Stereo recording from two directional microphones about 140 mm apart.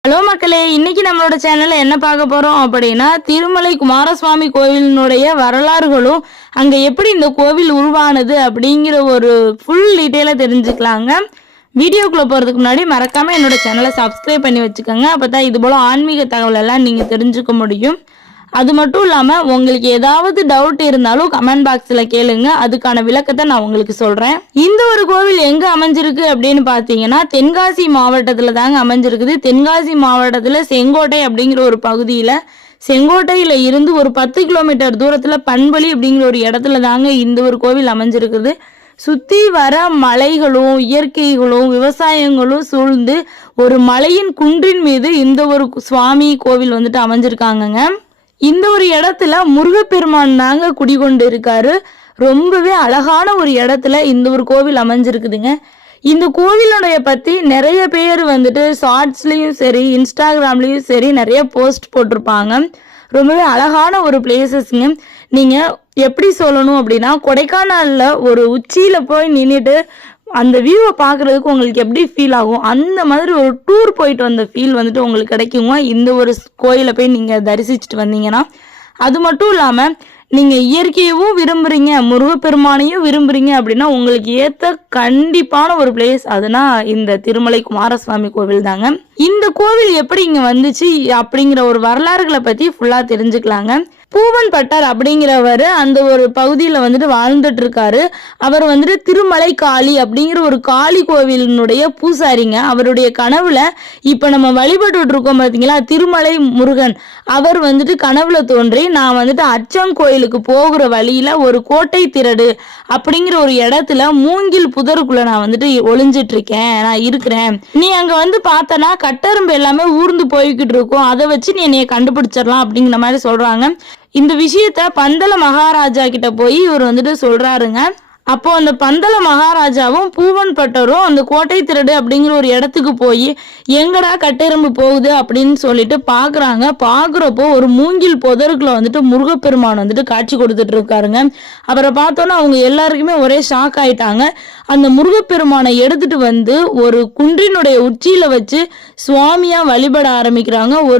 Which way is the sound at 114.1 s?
10° left (ahead or behind).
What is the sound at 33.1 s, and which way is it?
Speech, 30° left (ahead or behind).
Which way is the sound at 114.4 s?
25° left (ahead or behind).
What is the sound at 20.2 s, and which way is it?
A man's voice, 25° left (ahead or behind).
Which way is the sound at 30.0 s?
25° left (ahead or behind).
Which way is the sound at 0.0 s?
30° left (ahead or behind).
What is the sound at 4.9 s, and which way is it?
Speech, 25° left (ahead or behind).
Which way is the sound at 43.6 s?
30° left (ahead or behind).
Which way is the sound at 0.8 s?
30° left (ahead or behind).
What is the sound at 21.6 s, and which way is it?
Speech, 30° left (ahead or behind).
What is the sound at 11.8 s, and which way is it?
A man's voice, 35° left (ahead or behind).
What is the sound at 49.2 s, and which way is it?
A woman's voice, 20° left (ahead or behind).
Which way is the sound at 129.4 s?
30° left (ahead or behind).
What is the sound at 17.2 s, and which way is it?
Speech, 15° left (ahead or behind).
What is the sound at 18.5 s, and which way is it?
A man's voice, 30° left (ahead or behind).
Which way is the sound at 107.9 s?
30° left (ahead or behind).